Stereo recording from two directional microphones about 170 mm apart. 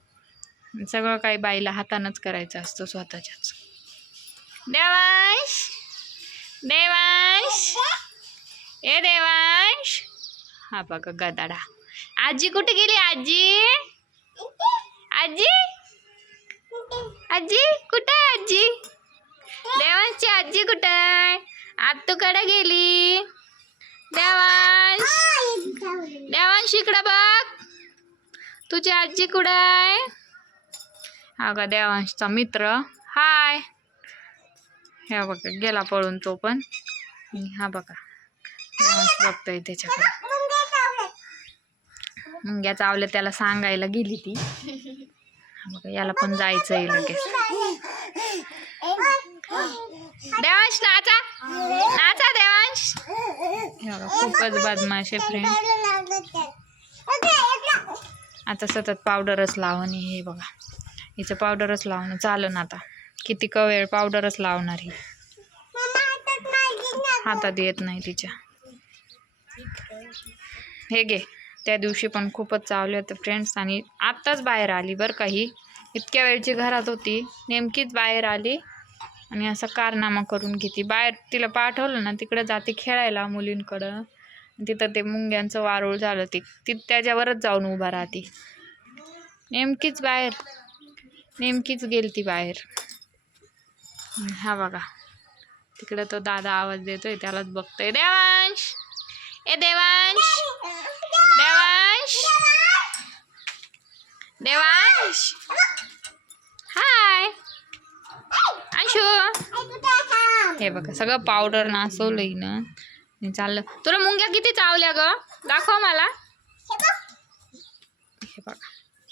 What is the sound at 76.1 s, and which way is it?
Speech, 10° left (ahead or behind).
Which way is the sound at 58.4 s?
10° left (ahead or behind).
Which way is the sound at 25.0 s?
10° right (ahead or behind).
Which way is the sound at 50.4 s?
20° left (ahead or behind).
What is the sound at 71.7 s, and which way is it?
Speech, 5° left (ahead or behind).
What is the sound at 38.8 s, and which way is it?
Babbling, 50° right (ahead or behind).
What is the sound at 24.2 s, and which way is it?
Child singing, 20° left (ahead or behind).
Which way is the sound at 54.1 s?
20° right (ahead or behind).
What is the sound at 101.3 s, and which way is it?
Baby cry, centre (ahead or behind).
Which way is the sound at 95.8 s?
Centre (ahead or behind).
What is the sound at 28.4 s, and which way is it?
Speech, 25° left (ahead or behind).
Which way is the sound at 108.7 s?
10° left (ahead or behind).